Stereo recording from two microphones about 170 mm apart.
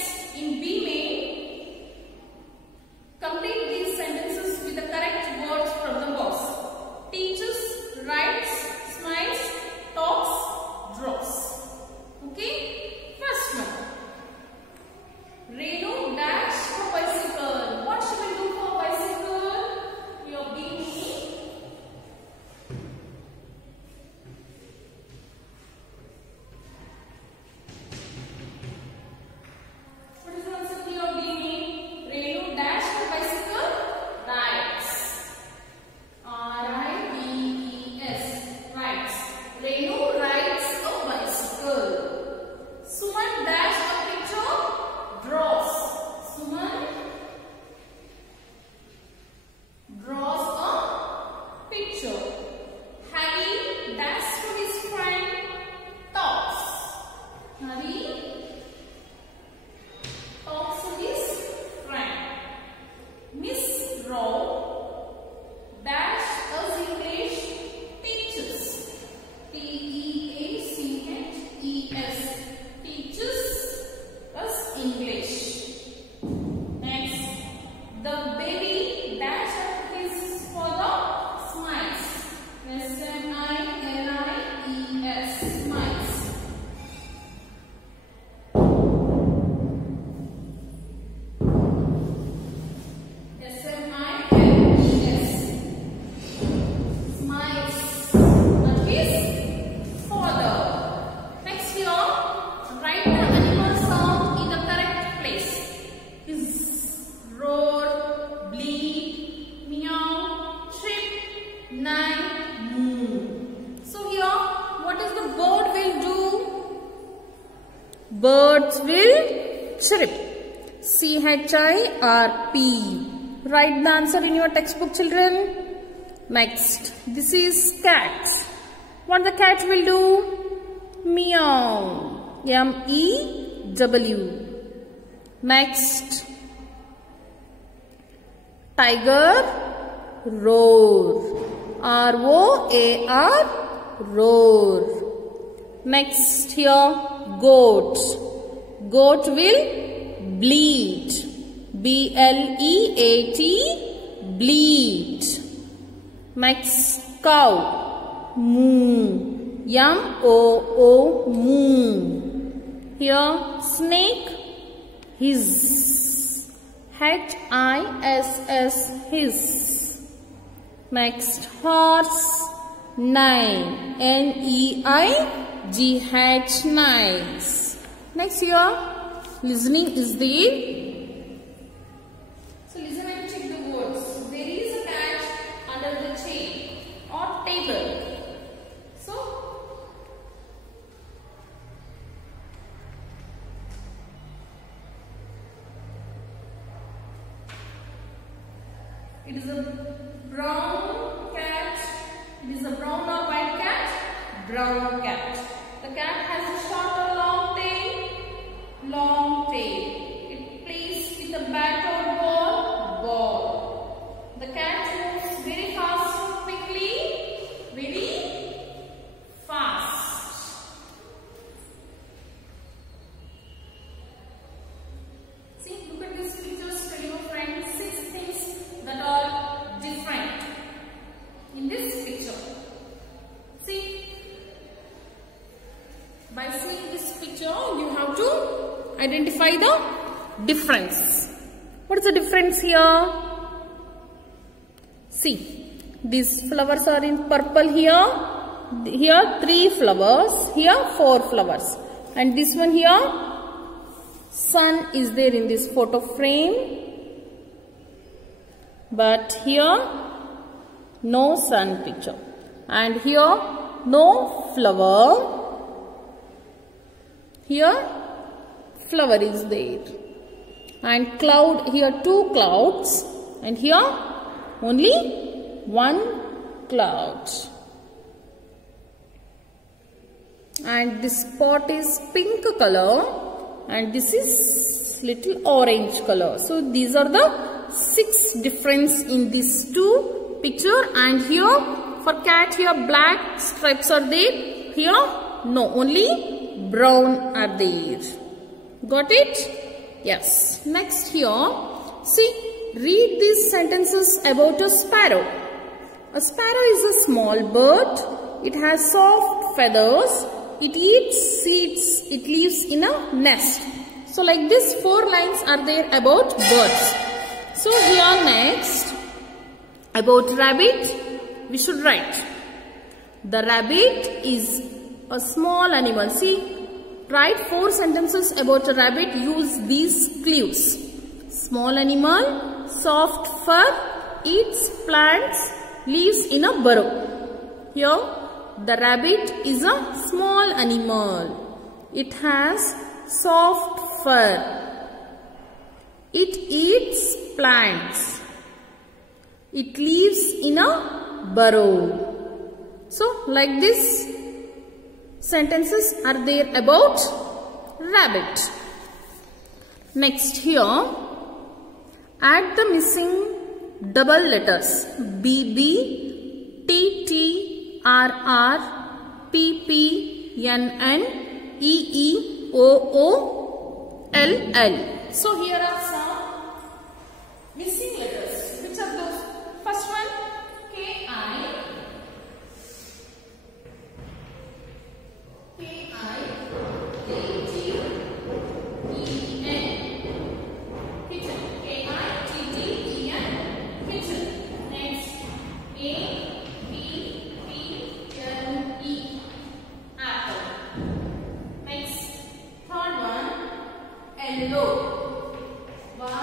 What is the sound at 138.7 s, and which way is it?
A woman's voice, 15° left (ahead or behind).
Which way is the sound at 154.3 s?
15° left (ahead or behind).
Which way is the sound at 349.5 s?
15° left (ahead or behind).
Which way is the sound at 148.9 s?
15° left (ahead or behind).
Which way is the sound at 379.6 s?
Centre (ahead or behind).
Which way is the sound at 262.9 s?
10° left (ahead or behind).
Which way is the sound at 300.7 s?
20° left (ahead or behind).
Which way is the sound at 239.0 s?
55° left (ahead or behind).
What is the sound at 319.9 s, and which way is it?
A woman's voice, 10° left (ahead or behind).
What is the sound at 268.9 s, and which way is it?
A woman's voice, 15° left (ahead or behind).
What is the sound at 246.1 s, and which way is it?
A woman's voice, 10° left (ahead or behind).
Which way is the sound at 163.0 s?
10° left (ahead or behind).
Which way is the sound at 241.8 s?
10° left (ahead or behind).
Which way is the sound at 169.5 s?
10° left (ahead or behind).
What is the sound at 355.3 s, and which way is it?
A woman's voice, 15° left (ahead or behind).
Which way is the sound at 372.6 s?
25° left (ahead or behind).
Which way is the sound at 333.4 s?
10° left (ahead or behind).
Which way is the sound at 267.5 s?
15° left (ahead or behind).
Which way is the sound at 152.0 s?
15° left (ahead or behind).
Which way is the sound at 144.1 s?
20° left (ahead or behind).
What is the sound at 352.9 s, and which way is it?
A woman's voice, 15° left (ahead or behind).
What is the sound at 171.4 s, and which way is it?
A woman's voice, 15° left (ahead or behind).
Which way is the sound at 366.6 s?
15° left (ahead or behind).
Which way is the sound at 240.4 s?
Centre (ahead or behind).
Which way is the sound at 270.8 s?
20° left (ahead or behind).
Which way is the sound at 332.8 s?
10° left (ahead or behind).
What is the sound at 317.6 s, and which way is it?
A woman's voice, 25° left (ahead or behind).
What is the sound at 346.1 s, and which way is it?
A woman's voice, 15° left (ahead or behind).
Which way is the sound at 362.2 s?
15° left (ahead or behind).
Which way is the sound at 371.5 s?
15° left (ahead or behind).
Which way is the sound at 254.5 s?
10° left (ahead or behind).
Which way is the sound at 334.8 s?
10° left (ahead or behind).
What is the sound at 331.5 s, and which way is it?
A woman's voice, 15° left (ahead or behind).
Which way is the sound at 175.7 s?
30° left (ahead or behind).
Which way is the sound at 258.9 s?
10° left (ahead or behind).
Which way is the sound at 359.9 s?
20° left (ahead or behind).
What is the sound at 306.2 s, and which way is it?
A woman's voice, 15° left (ahead or behind).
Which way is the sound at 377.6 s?
50° left (ahead or behind).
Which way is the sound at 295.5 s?
10° left (ahead or behind).